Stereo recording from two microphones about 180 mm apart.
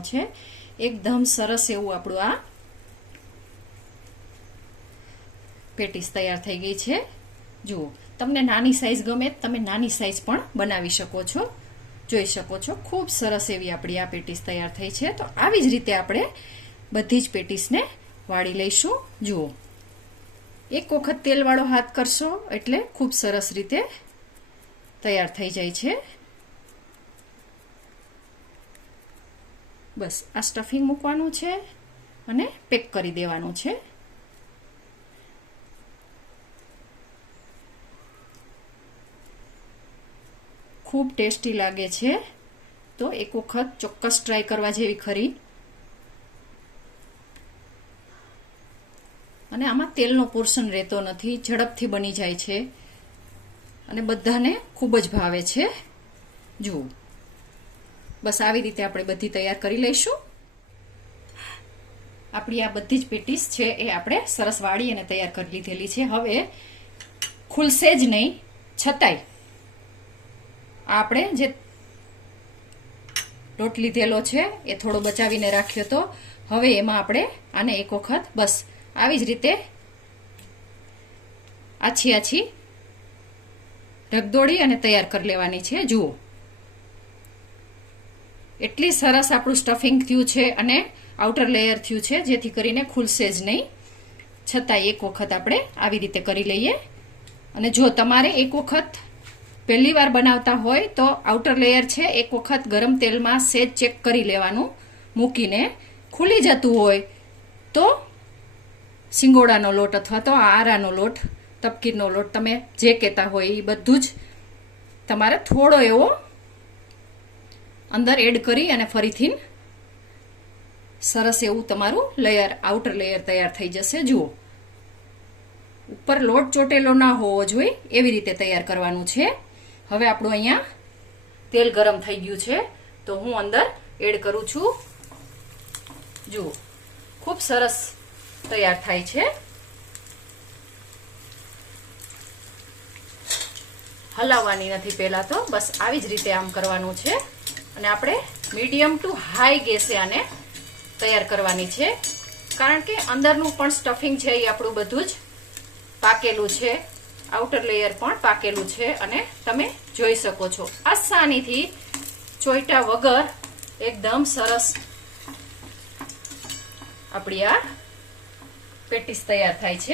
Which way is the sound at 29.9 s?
55° left (ahead or behind).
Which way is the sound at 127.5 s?
60° left (ahead or behind).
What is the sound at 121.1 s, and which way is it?
A woman's voice, 60° left (ahead or behind).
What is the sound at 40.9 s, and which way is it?
Speech, 45° left (ahead or behind).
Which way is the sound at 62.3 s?
40° left (ahead or behind).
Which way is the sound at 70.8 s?
45° left (ahead or behind).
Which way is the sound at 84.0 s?
55° left (ahead or behind).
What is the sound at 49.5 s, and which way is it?
Speech, 45° left (ahead or behind).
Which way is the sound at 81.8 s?
50° left (ahead or behind).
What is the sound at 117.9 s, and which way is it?
A woman's voice, 60° left (ahead or behind).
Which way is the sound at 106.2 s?
55° left (ahead or behind).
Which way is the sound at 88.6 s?
50° left (ahead or behind).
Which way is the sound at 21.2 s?
55° left (ahead or behind).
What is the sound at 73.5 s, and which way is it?
A woman's voice, 50° left (ahead or behind).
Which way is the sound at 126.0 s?
60° left (ahead or behind).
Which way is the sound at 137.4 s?
25° left (ahead or behind).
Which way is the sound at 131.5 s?
35° left (ahead or behind).